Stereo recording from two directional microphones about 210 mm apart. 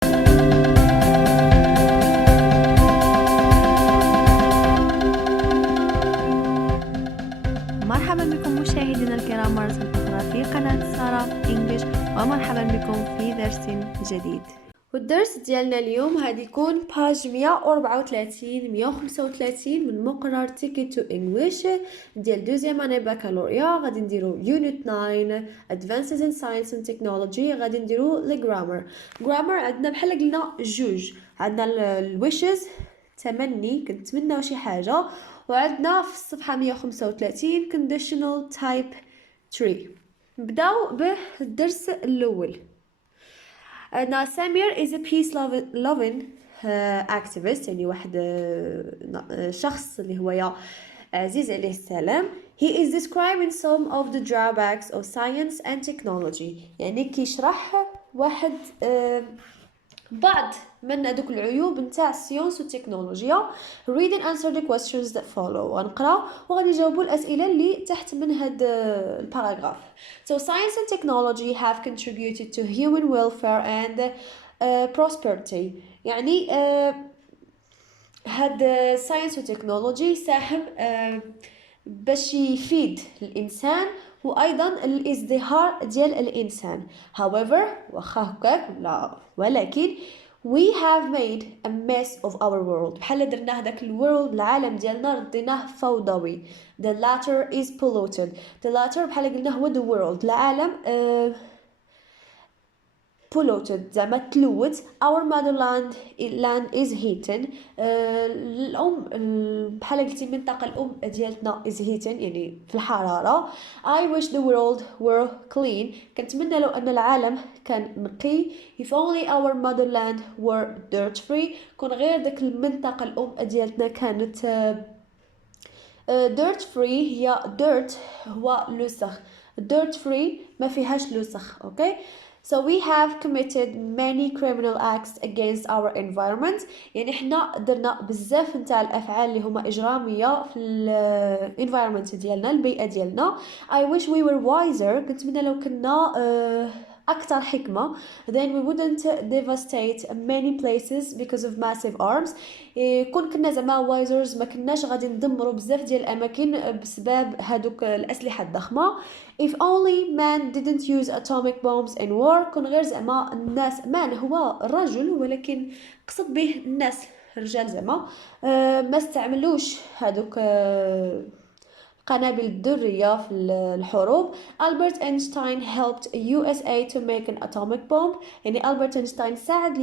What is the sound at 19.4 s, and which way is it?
A woman's voice, 20° right (ahead or behind).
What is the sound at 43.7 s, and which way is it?
A woman's voice, 5° right (ahead or behind).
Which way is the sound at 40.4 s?
5° right (ahead or behind).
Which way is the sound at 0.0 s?
Centre (ahead or behind).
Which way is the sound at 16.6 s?
20° right (ahead or behind).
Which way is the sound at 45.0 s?
10° right (ahead or behind).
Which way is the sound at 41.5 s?
20° right (ahead or behind).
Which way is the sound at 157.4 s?
20° right (ahead or behind).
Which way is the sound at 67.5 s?
20° right (ahead or behind).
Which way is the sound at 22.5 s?
20° right (ahead or behind).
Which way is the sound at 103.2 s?
15° right (ahead or behind).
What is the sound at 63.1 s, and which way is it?
A woman's voice, 15° right (ahead or behind).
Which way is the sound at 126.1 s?
20° right (ahead or behind).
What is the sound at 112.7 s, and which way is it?
A woman's voice, 20° right (ahead or behind).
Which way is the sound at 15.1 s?
5° right (ahead or behind).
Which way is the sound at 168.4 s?
10° right (ahead or behind).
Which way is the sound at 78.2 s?
25° right (ahead or behind).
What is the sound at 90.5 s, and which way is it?
A woman's voice, 20° right (ahead or behind).